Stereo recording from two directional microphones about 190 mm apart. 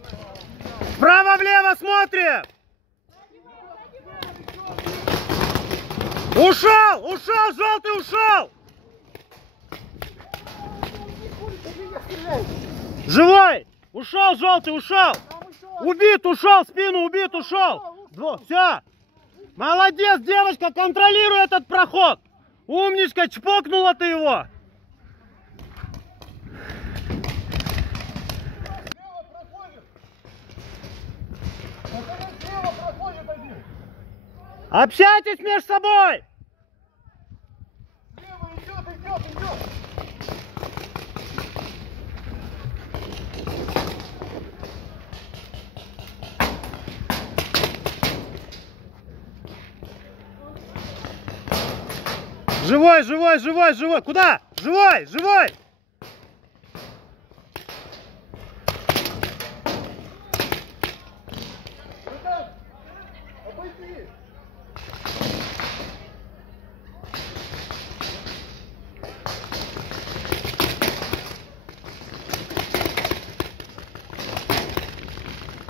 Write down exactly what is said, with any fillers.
Вправо-влево смотрим! Ушел! Ушел! Желтый ушел! Живой! Ушел, желтый, ушел! Убит, ушел, спину убит, ушел! Все! Молодец, девочка, контролируй этот проход! Умничка, чпокнула ты его! Общайтесь между собой! Идет, идет, идет. Живой, живой, живой, живой! Куда? Живой, живой!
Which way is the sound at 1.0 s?
Centre (ahead or behind).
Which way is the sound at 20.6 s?
45° left (ahead or behind).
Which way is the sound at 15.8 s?
5° left (ahead or behind).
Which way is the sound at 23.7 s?
Centre (ahead or behind).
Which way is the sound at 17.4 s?
15° left (ahead or behind).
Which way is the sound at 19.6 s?
15° left (ahead or behind).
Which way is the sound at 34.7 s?
10° right (ahead or behind).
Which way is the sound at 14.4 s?
30° left (ahead or behind).